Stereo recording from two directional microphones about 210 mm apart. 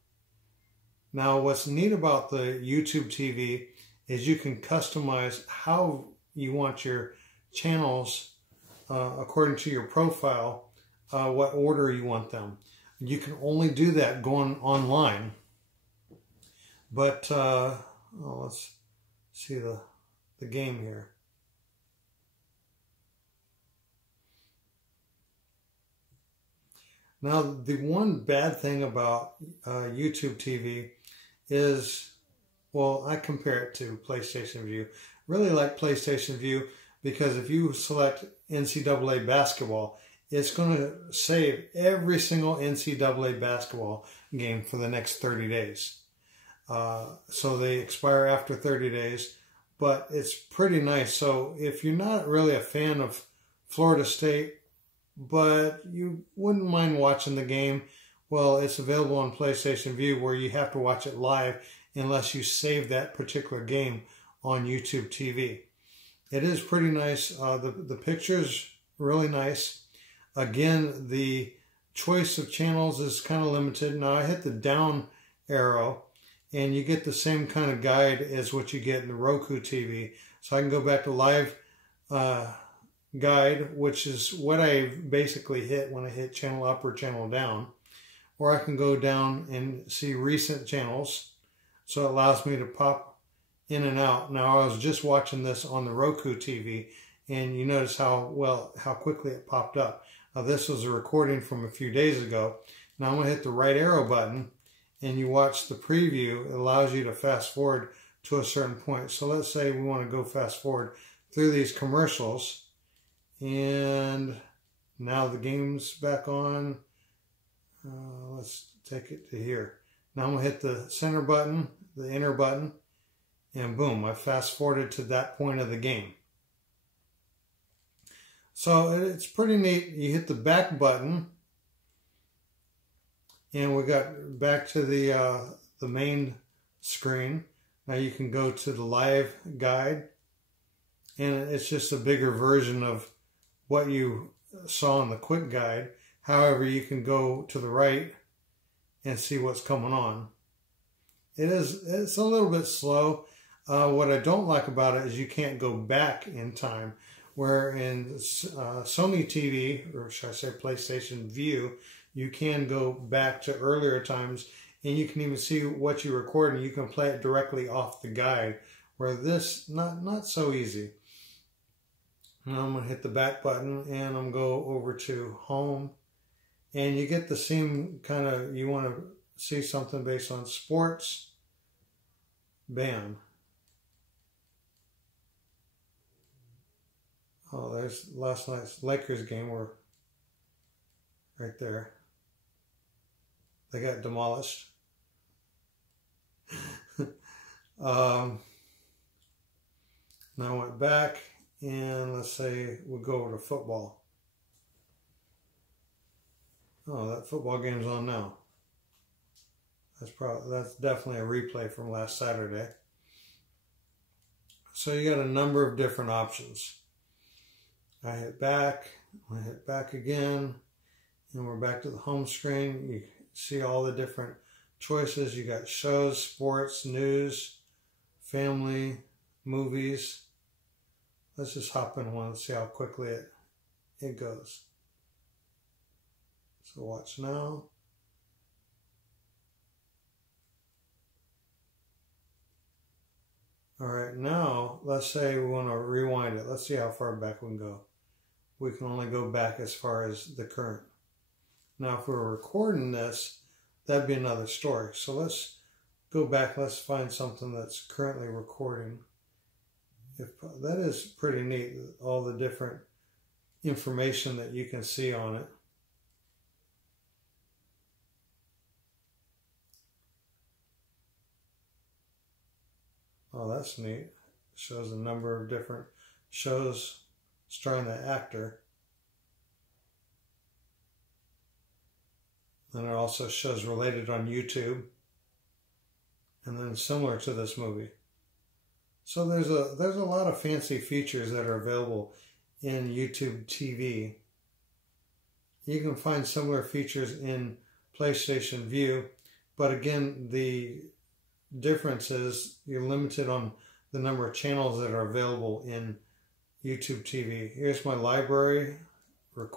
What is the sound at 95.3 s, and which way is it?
Speech, 30° right (ahead or behind).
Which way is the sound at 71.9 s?
35° right (ahead or behind).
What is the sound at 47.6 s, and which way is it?
Speech, 35° right (ahead or behind).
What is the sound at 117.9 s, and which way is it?
Speech, 30° right (ahead or behind).